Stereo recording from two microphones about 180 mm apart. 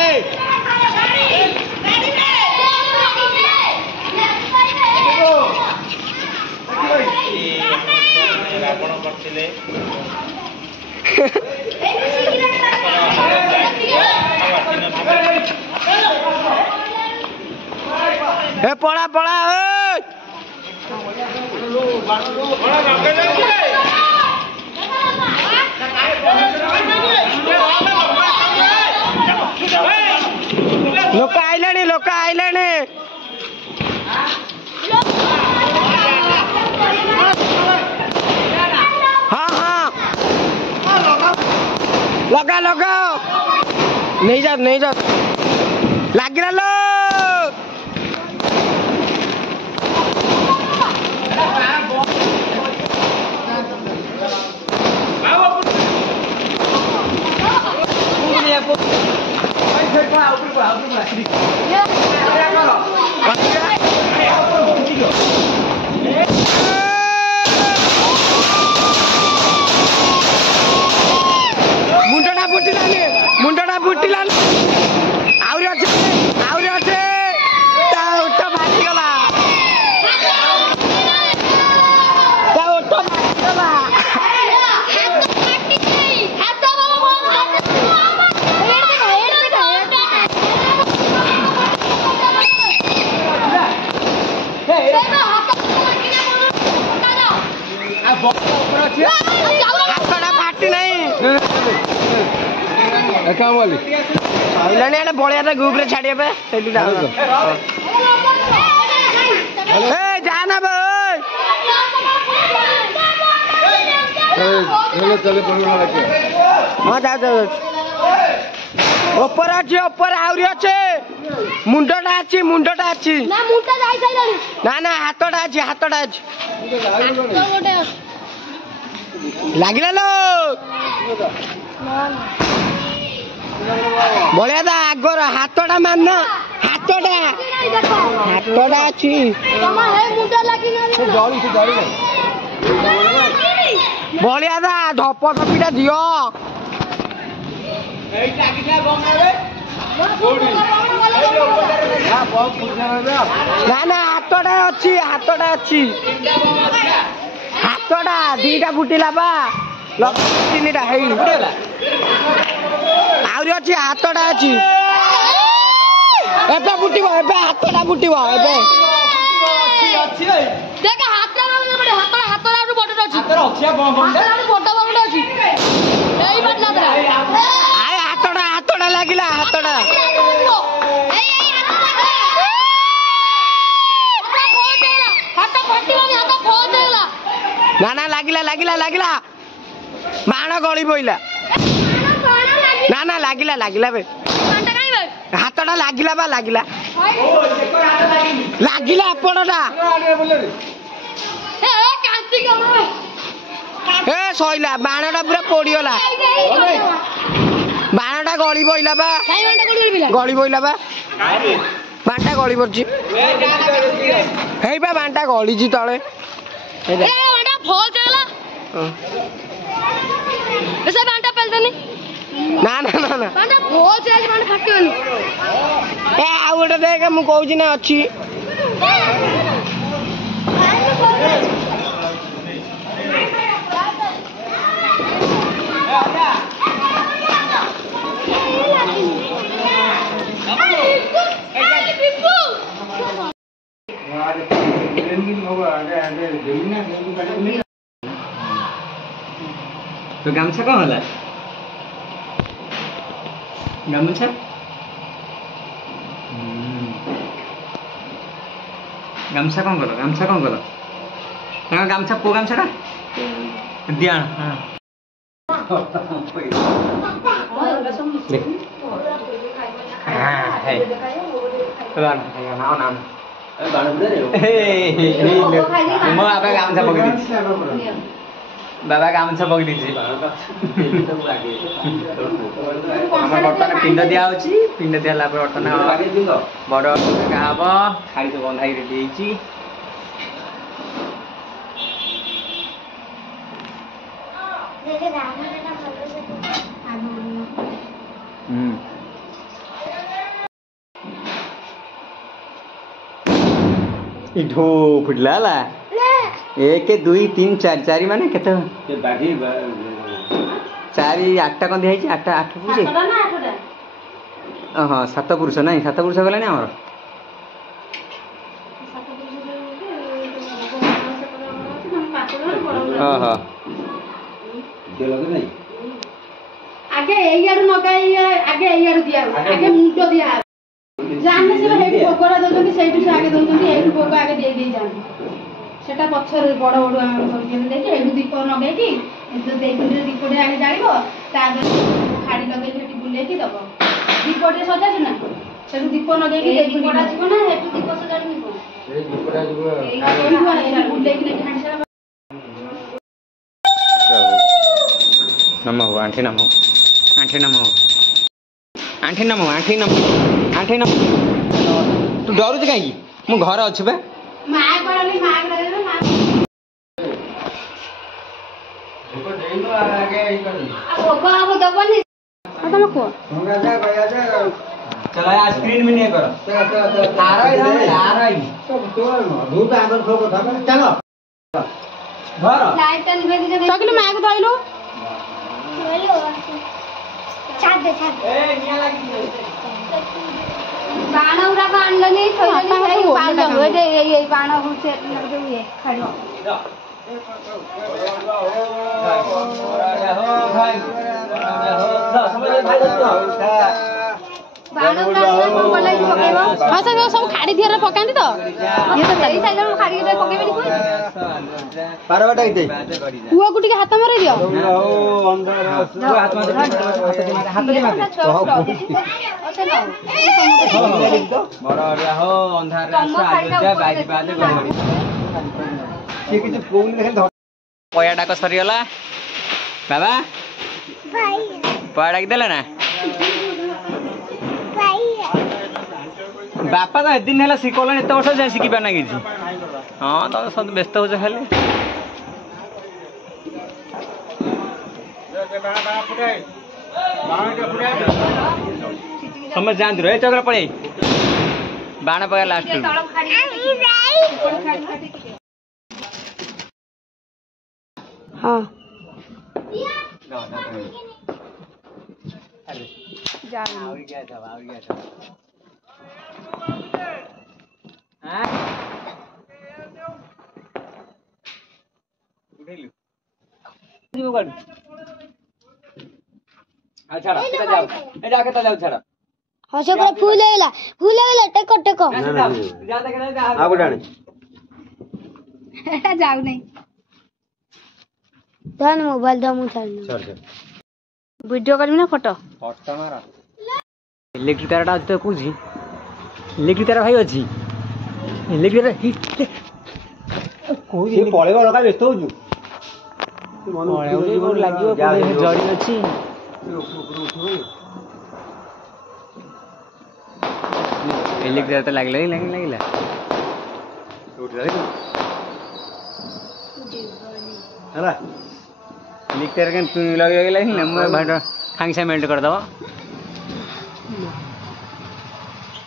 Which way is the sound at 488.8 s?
15° right (ahead or behind).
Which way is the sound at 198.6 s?
20° right (ahead or behind).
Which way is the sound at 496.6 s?
10° left (ahead or behind).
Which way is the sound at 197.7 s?
55° left (ahead or behind).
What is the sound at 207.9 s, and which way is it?
A man's voice, 5° right (ahead or behind).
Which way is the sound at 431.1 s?
10° right (ahead or behind).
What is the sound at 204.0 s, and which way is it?
A man's voice, centre (ahead or behind).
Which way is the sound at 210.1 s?
25° right (ahead or behind).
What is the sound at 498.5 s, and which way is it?
Speech, 5° left (ahead or behind).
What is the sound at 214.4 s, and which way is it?
A man's voice, 5° right (ahead or behind).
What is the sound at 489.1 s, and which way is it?
A woman's voice, centre (ahead or behind).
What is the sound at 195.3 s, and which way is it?
A woman's voice, 20° right (ahead or behind).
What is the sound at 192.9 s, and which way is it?
Speech, 5° right (ahead or behind).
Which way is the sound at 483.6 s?
10° left (ahead or behind).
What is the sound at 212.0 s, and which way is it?
A man's voice, 10° right (ahead or behind).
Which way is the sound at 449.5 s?
Centre (ahead or behind).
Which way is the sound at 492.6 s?
25° right (ahead or behind).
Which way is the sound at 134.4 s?
30° right (ahead or behind).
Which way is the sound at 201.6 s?
65° right (ahead or behind).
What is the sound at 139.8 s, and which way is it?
Speech, 5° left (ahead or behind).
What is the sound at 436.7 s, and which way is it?
A man's voice, 5° left (ahead or behind).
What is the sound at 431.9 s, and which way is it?
A man's voice, centre (ahead or behind).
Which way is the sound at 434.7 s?
Centre (ahead or behind).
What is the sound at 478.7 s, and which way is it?
Speech, 15° left (ahead or behind).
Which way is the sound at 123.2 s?
20° right (ahead or behind).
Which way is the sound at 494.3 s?
10° left (ahead or behind).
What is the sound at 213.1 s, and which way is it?
A man's voice, 50° right (ahead or behind).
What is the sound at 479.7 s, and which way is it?
A child's voice, 25° right (ahead or behind).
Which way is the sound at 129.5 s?
20° right (ahead or behind).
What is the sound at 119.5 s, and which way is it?
A man's voice, 10° left (ahead or behind).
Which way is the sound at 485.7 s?
60° right (ahead or behind).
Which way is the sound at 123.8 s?
5° right (ahead or behind).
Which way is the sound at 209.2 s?
45° right (ahead or behind).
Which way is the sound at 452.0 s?
5° left (ahead or behind).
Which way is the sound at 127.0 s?
55° right (ahead or behind).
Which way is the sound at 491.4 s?
10° left (ahead or behind).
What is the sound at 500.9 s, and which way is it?
Speech, 35° right (ahead or behind).